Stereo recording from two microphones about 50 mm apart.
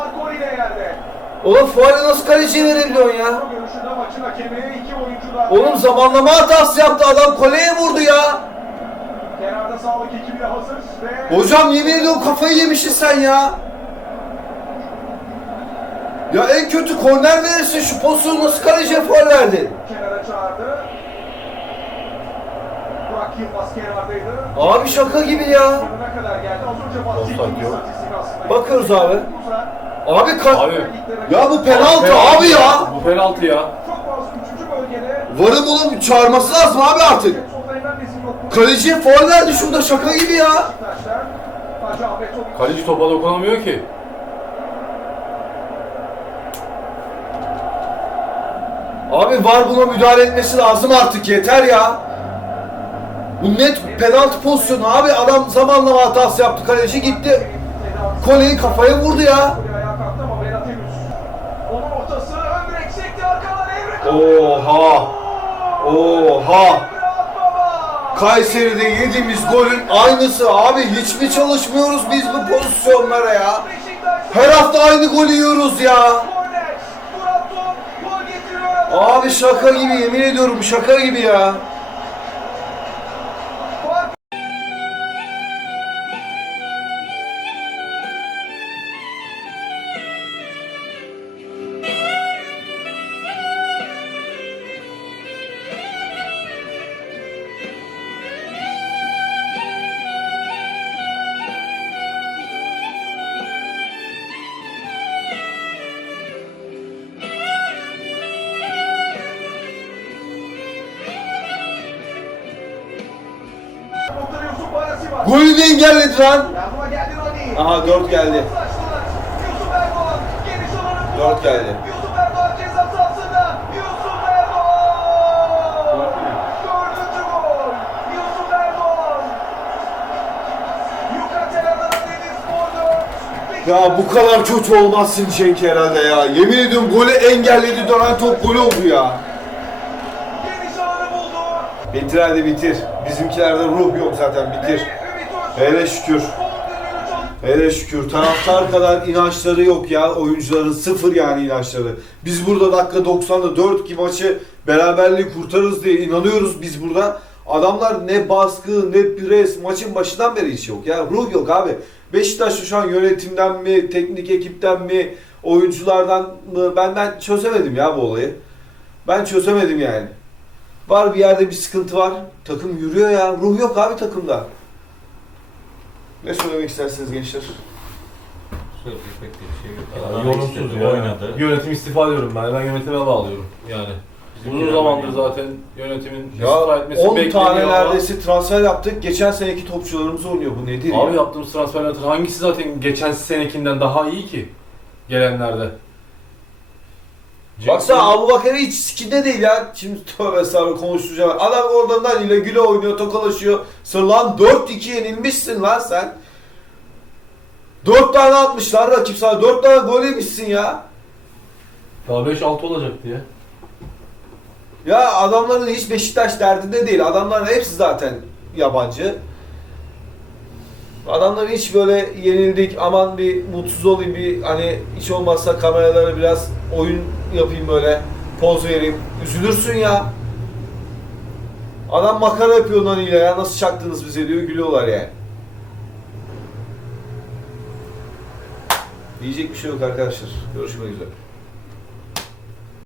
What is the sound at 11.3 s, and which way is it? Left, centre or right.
A man's voice, centre.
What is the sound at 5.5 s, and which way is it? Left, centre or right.
A man's voice, right.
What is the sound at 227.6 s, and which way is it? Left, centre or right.
A man's voice, centre.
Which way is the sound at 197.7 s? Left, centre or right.
Centre.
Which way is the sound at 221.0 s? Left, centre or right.
Centre.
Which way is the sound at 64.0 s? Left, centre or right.
Centre.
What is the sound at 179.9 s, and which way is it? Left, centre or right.
A man's voice, left.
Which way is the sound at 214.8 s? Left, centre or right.
Centre.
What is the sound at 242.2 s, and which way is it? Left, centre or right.
Finger snapping, centre.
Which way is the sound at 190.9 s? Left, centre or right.
Left.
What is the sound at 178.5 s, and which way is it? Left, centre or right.
Cupboard open or close, right.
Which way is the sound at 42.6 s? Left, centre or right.
Left.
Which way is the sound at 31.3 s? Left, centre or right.
Centre.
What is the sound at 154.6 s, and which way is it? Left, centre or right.
A man's voice, centre.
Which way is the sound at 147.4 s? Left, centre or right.
Centre.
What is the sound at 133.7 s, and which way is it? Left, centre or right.
Speech, centre.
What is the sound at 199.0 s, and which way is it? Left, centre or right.
Speech, centre.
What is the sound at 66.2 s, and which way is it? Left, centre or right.
A man's voice, centre.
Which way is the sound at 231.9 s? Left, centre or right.
Centre.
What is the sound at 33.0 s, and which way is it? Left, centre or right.
A man's voice, left.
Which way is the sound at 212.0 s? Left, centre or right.
Left.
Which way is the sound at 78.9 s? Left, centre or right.
Centre.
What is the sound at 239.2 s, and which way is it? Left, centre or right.
Speech, right.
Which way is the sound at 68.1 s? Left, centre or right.
Centre.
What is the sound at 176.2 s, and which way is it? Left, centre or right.
A man's voice, centre.